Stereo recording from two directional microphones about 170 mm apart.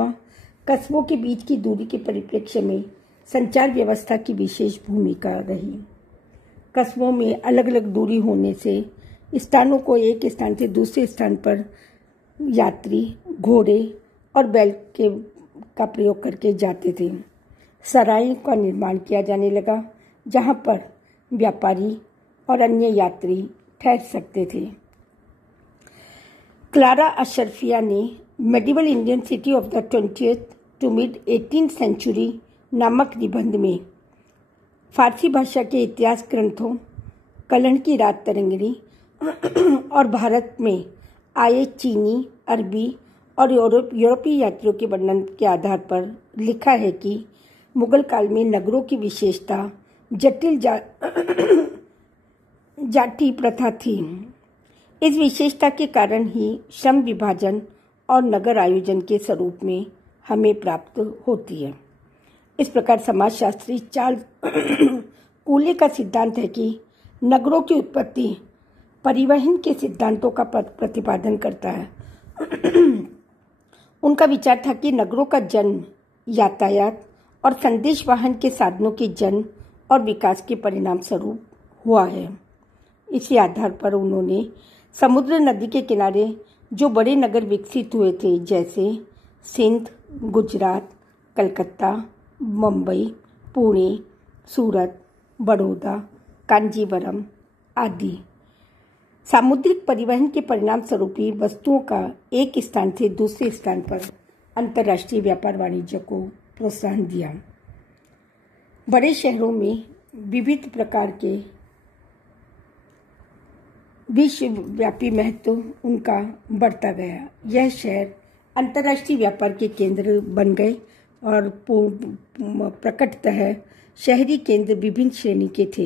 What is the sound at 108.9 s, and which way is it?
A woman's voice, 45° left (ahead or behind).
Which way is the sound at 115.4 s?
45° left (ahead or behind).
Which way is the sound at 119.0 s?
35° left (ahead or behind).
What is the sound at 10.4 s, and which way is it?
A woman's voice, 35° left (ahead or behind).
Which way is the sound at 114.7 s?
70° left (ahead or behind).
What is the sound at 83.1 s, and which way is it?
A woman's voice, 10° left (ahead or behind).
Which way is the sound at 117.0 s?
65° left (ahead or behind).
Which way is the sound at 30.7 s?
15° left (ahead or behind).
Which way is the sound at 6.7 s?
20° left (ahead or behind).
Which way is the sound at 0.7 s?
20° left (ahead or behind).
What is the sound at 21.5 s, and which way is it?
A woman's voice, 20° left (ahead or behind).